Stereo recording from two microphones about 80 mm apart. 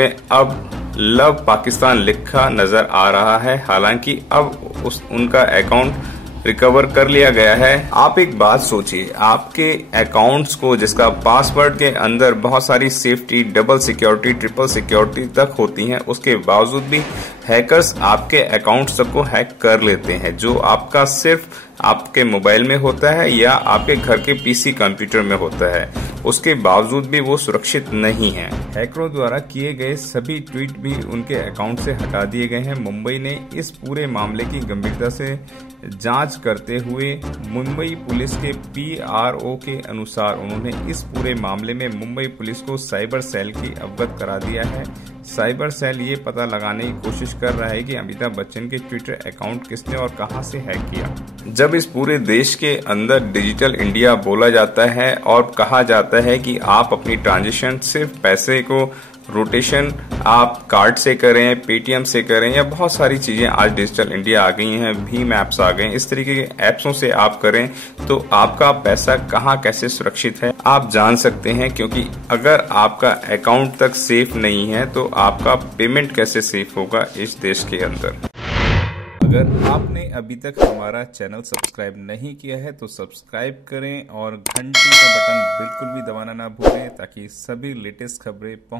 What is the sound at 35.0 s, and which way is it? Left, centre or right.
Speech, right.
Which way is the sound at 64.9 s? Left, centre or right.
Centre.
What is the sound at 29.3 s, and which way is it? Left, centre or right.
Speech, right.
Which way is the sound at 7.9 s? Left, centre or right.
Left.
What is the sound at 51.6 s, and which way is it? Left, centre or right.
Speech, left.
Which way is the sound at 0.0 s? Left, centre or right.
Left.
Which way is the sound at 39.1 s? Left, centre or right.
Right.